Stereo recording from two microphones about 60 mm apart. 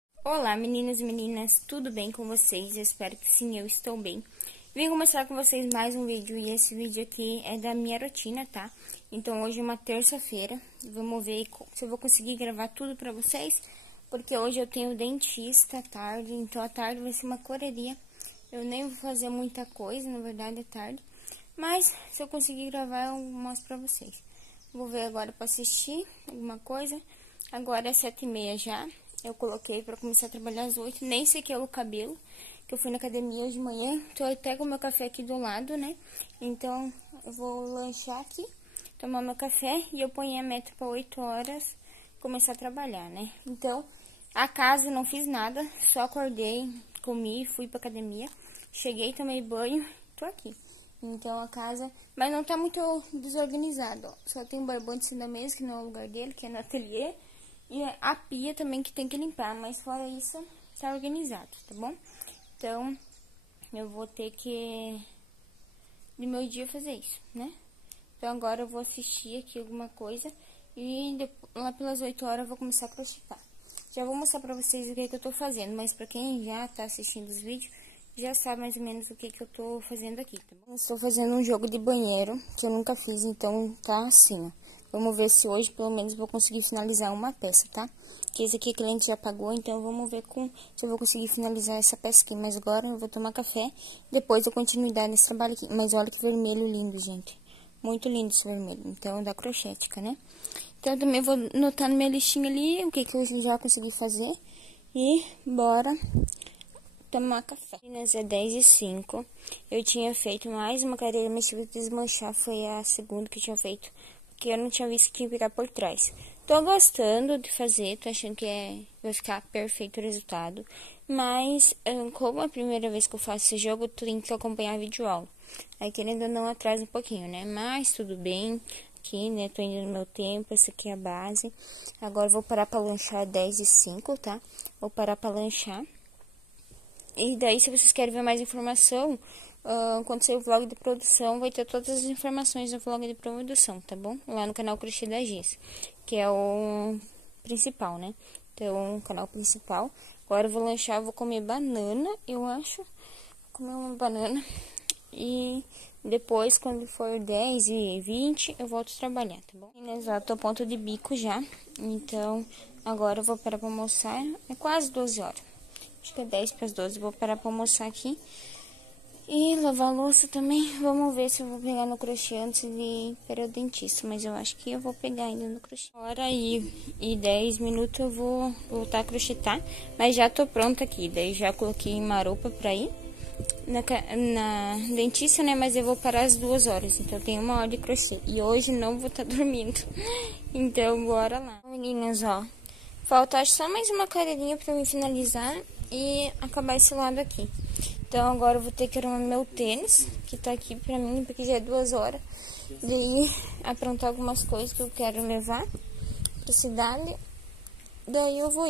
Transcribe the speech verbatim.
Olá, meninos e meninas, tudo bem com vocês? Eu espero que sim, eu estou bem. Vim mostrar com vocês mais um vídeo e esse vídeo aqui é da minha rotina, tá? Então, hoje é uma terça-feira, vamos ver se eu vou conseguir gravar tudo pra vocês, porque hoje eu tenho dentista à tarde, então à tarde vai ser uma correria. Eu nem vou fazer muita coisa, na verdade, à tarde, mas se eu conseguir gravar, eu mostro pra vocês. Vou ver agora pra assistir alguma coisa. Agora é sete e meia já. Eu coloquei pra começar a trabalhar às oito, nem sequei o cabelo, que eu fui na academia hoje de manhã. Tô até com o meu café aqui do lado, né? Então, eu vou lanchar aqui, tomar meu café e eu ponho a meta pra oito horas começar a trabalhar, né? Então, a casa eu não fiz nada, só acordei, comi, fui pra academia, cheguei, tomei banho, tô aqui. Então, a casa, mas não tá muito desorganizado, ó. Só tem um barbante na mesa, que não é o lugar dele, que é no ateliê. E a pia também que tem que limpar, mas fora isso, tá organizado, tá bom? Então, eu vou ter que, no meu dia, fazer isso, né? Então, agora eu vou assistir aqui alguma coisa e depois, lá pelas oito horas eu vou começar a crochetar. Já vou mostrar pra vocês o que, que eu tô fazendo, mas pra quem já tá assistindo os vídeos, já sabe mais ou menos o que, que eu tô fazendo aqui, tá bom? Eu estou fazendo um jogo de banheiro, que eu nunca fiz, então tá assim, ó. Vamos ver se hoje, pelo menos, vou conseguir finalizar uma peça, tá? Que esse aqui o cliente já pagou, então vamos ver com, se eu vou conseguir finalizar essa peça aqui. Mas agora eu vou tomar café, depois eu continuidade nesse trabalho aqui. Mas olha que vermelho lindo, gente. Muito lindo esse vermelho, então da crochética, né? Então eu também vou anotar na minha listinha ali o que, que eu já consegui fazer. E bora tomar café. Meninas, é dez e cinco. Eu tinha feito mais uma cadeira, mas tive que desmanchar. Foi a segunda que eu tinha feito, que eu não tinha visto que ia ficar por trás. Tô gostando de fazer, tô achando que é, vai ficar perfeito o resultado. Mas, como é a primeira vez que eu faço esse jogo, eu tenho que acompanhar a videoaula. Aí, querendo ou não, atrasa um pouquinho, né? Mas, tudo bem. Aqui, né? Tô indo no meu tempo, essa aqui é a base. Agora, eu vou parar pra lanchar dez e cinco, tá? Vou parar pra lanchar. E daí, se vocês querem ver mais informação, Uh, quando sair o vlog de produção, vai ter todas as informações do vlog de produção, tá bom? Lá no canal Crochê da Giz, que é o principal, né? Então, o canal principal. Agora eu vou lanchar, eu vou comer banana, eu acho. Vou comer uma banana. E depois, quando for dez e vinte, eu volto a trabalhar, tá bom? Exato, tô a ponto de bico já. Então, agora eu vou parar pra almoçar. É quase doze horas. Acho que é dez para as doze. Vou parar pra almoçar aqui. E lavar a louça também, vamos ver se eu vou pegar no crochê antes de ir para o dentista. Mas eu acho que eu vou pegar ainda no crochê. Hora e, e dez minutos eu vou voltar a crochetar. Mas já tô pronta aqui, daí já coloquei uma roupa pra ir na, na dentista, né? Mas eu vou parar às duas horas, então eu tenho uma hora de crochê. E hoje não vou estar dormindo, então bora lá. Meninas, ó, falta só mais uma careirinha pra me finalizar e acabar esse lado aqui. Então, agora eu vou ter que arrumar meu tênis, que tá aqui pra mim, porque já é duas horas. Daí, aprontar algumas coisas que eu quero levar pra cidade. Daí eu vou ir.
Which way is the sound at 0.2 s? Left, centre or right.
Right.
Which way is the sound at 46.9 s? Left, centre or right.
Right.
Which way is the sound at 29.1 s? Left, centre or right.
Right.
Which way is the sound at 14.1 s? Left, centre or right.
Right.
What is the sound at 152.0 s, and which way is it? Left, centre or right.
Speech, centre.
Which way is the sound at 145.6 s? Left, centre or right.
Right.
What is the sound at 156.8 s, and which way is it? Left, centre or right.
Speech, right.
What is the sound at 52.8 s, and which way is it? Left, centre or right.
A woman's voice, left.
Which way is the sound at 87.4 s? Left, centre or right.
Right.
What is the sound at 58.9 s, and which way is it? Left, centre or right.
Speech, right.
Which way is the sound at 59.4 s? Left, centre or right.
Right.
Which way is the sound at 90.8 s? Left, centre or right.
Right.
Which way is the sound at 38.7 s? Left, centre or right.
Right.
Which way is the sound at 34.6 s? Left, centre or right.
Left.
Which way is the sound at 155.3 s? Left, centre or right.
Right.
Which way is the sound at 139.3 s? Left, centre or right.
Right.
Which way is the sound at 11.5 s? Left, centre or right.
Right.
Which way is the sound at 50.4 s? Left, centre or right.
Right.